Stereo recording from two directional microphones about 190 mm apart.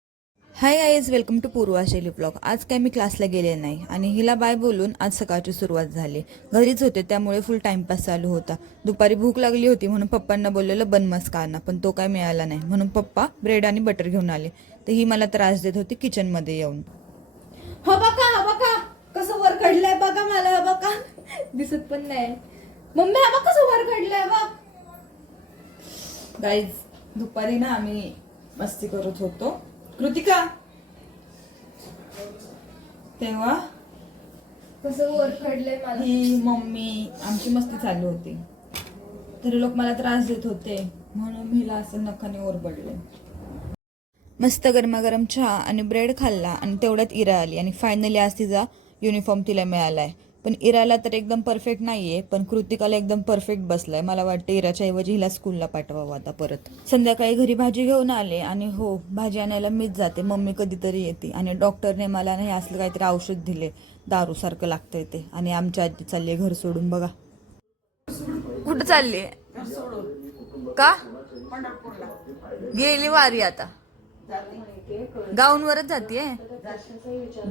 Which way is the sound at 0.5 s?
45° right (ahead or behind).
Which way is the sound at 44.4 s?
45° right (ahead or behind).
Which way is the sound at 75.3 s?
15° right (ahead or behind).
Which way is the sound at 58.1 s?
30° right (ahead or behind).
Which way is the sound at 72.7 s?
15° right (ahead or behind).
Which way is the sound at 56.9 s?
30° right (ahead or behind).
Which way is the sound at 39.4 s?
5° right (ahead or behind).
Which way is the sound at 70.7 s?
15° right (ahead or behind).